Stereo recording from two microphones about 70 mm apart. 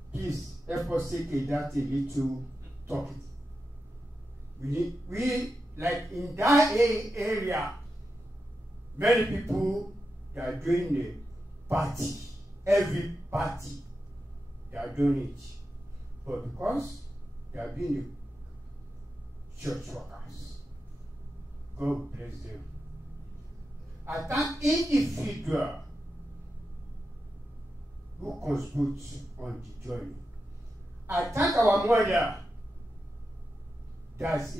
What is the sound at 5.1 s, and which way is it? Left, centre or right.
A man's voice, centre.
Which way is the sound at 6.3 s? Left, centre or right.
Right.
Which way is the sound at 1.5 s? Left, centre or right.
Centre.